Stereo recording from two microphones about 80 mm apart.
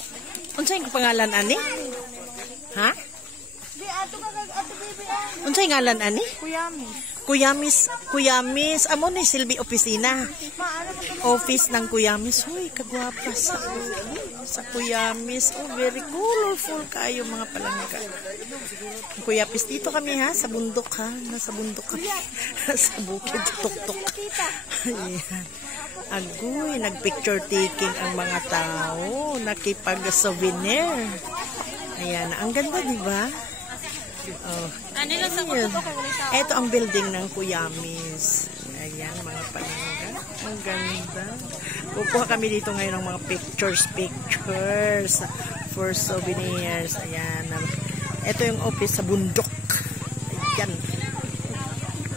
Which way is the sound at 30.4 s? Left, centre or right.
Left.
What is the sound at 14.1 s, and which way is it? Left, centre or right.
A woman's voice, centre.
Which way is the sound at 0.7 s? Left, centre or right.
Left.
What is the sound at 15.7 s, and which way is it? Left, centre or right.
Speech, centre.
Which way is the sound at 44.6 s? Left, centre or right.
Left.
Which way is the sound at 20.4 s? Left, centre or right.
Left.